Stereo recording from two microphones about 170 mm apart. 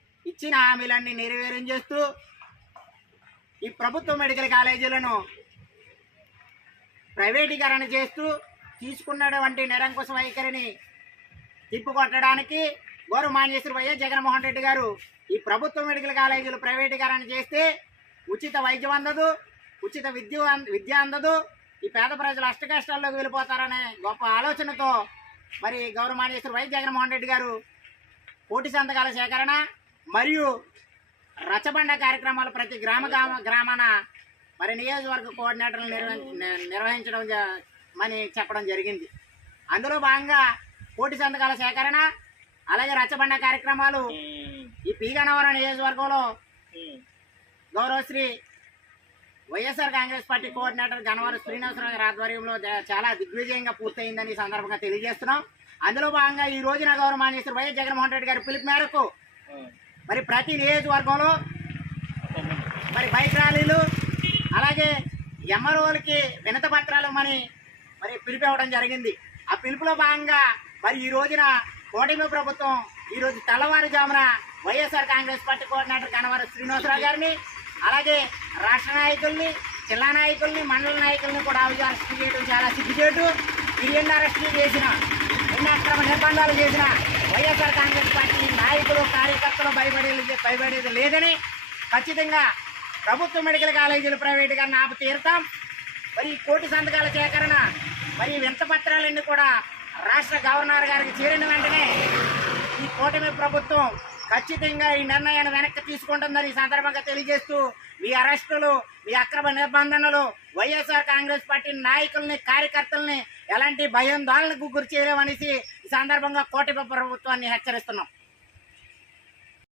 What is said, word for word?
ఇచ్చిన హామీలన్నీ నెరవేరం చేస్తూ ఈ ప్రభుత్వ మెడికల్ కాలేజీలను ప్రైవేటీకరణ చేస్తూ తీసుకున్నటువంటి నిరంకుశ వైఖరిని తిప్పుకొట్టడానికి గౌరవనీయ శ్రీ వైఎస్ జగన్మోహన్ రెడ్డి గారు ఈ ప్రభుత్వ మెడికల్ కాలేజీలు ప్రైవేటీకరణ చేస్తే ఉచిత వైద్యం అందదు, ఉచిత విద్య విద్య అందదు, ఈ పేద ప్రజలు అష్ట కష్టాల్లోకి వెళ్ళిపోతారనే గొప్ప ఆలోచనతో మరి గౌరవనీయ శ్రీ వైఎస్ జగన్మోహన్ రెడ్డి గారు కోటి సంతకాల సేకరణ మరియు రచ్చబండ కార్యక్రమాలు ప్రతి గ్రామ గ్రామ గ్రామాన మరి నియోజకవర్గ కోఆర్డినేటర్లు నిర్వహించడం అని చెప్పడం జరిగింది. అందులో భాగంగా కోటి సంతకాల సేకరణ అలాగే రచ్చబండ కార్యక్రమాలు ఈ పి గన్నవరం నియోజకవర్గంలో గౌరవశ్రీ వైఎస్ఆర్ కాంగ్రెస్ పార్టీ కోఆర్డినేటర్ గన్నవరం శ్రీనివాసరావు గారి ఆధ్వర్యంలో చాలా దిగ్విజయంగా పూర్తయిందని ఈ సందర్భంగా తెలియజేస్తున్నాం. అందులో భాగంగా ఈ రోజున గౌరవనీయ శ్రీ వైఎస్ జగన్మోహన్ రెడ్డి గారి పిలుపు మేరకు మరి ప్రతి నియోజకవర్గంలో మరి బైక్ ర్యాలీలు అలాగే ఎంఆర్ఓలకి వినతి పత్రాలు మరి మరి పిలుపు ఇవ్వడం జరిగింది. ఆ పిలుపులో భాగంగా మరి ఈ రోజున కూటమి ప్రభుత్వం ఈరోజు తెల్లవారుజామున వైఎస్ఆర్ కాంగ్రెస్ పార్టీ కోఆర్డినేటర్ గన్నవరం శ్రీనివాసరావు గారిని అలాగే రాష్ట్ర నాయకుల్ని జిల్లా నాయకుల్ని మండల నాయకుల్ని కూడా అరెస్ట్ చేయడం చాలా సిగ్గుచేటు. వీరిని అరెస్ట్ చేసిన ఎన్ని అక్రమ నిర్బంధాలు చేసిన వైఎస్ఆర్ కాంగ్రెస్ పార్టీ నాయకులు కార్యకర్తలు భయపడేది భయపడేది లేదని ఖచ్చితంగా ప్రభుత్వ మెడికల్ కాలేజీలు ప్రైవేటుగా ఆపు తీరుతాం. మరి కోటి సంతకాల సేకరణ మరి వింత పత్రాలన్నీ కూడా రాష్ట్ర గవర్నర్ గారికి చేరిన వెంటనే ఈ కూటమి ప్రభుత్వం ఖచ్చితంగా ఈ నిర్ణయాన్ని వెనక్కి తీసుకుంటుందని ఈ సందర్భంగా తెలియజేస్తూ మీ అరెస్టులు మీ అక్రమ నిబంధనలు వైఎస్ఆర్ కాంగ్రెస్ పార్టీ నాయకుల్ని కార్యకర్తల్ని ఎలాంటి భయాందోళనకు గురి చేయలేమనేసి ఈ సందర్భంగా కూటమి ప్రభుత్వాన్ని హెచ్చరిస్తున్నాం.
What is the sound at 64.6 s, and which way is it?
Speech, 15° right (ahead or behind).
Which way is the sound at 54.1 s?
15° right (ahead or behind).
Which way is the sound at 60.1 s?
15° right (ahead or behind).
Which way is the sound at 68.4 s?
15° right (ahead or behind).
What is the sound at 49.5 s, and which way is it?
Speech, 15° right (ahead or behind).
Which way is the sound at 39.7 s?
15° right (ahead or behind).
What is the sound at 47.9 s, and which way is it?
Speech, 15° right (ahead or behind).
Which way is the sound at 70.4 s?
15° right (ahead or behind).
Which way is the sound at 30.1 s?
20° right (ahead or behind).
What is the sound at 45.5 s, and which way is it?
A man's voice, 15° right (ahead or behind).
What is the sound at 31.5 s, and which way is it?
A man's voice, 15° right (ahead or behind).